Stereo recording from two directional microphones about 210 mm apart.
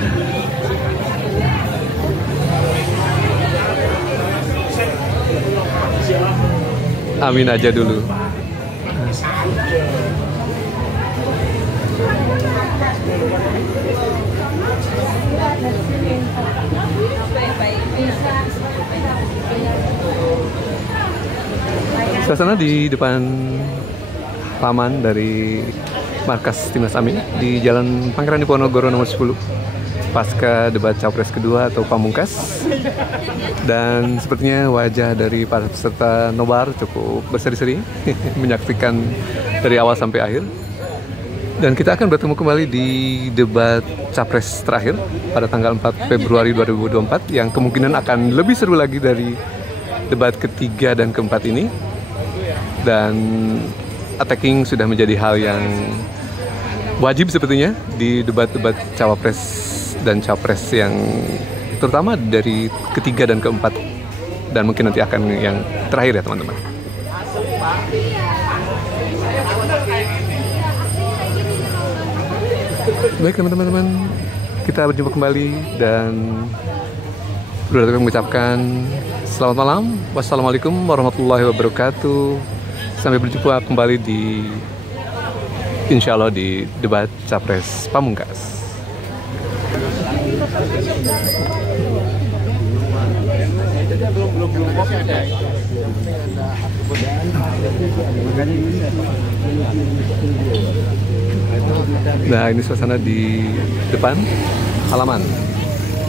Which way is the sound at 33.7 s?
10° left (ahead or behind).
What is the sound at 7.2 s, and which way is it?
Speech, centre (ahead or behind).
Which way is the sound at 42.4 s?
Centre (ahead or behind).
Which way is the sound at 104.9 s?
20° left (ahead or behind).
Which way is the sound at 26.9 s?
Centre (ahead or behind).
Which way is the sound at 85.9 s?
5° left (ahead or behind).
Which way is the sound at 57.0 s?
Centre (ahead or behind).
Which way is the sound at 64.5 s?
Centre (ahead or behind).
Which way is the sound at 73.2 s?
20° left (ahead or behind).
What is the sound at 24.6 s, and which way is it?
Speech, 10° left (ahead or behind).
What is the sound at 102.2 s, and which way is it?
Speech, 5° left (ahead or behind).